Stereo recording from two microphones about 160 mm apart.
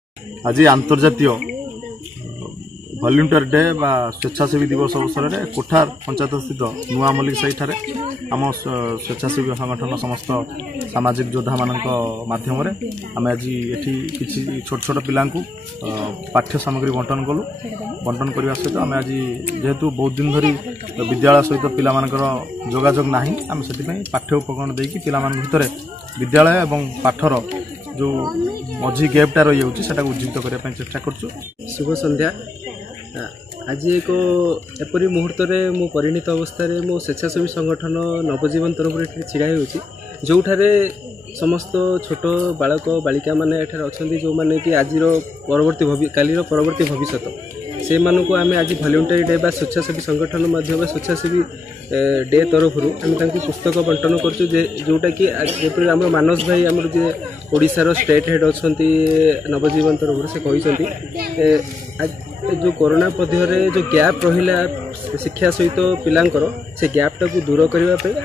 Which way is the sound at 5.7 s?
15° right (ahead or behind).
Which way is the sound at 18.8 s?
10° right (ahead or behind).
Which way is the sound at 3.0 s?
15° right (ahead or behind).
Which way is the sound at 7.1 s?
25° right (ahead or behind).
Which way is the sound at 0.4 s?
15° right (ahead or behind).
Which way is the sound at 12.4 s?
10° right (ahead or behind).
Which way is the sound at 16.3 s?
15° right (ahead or behind).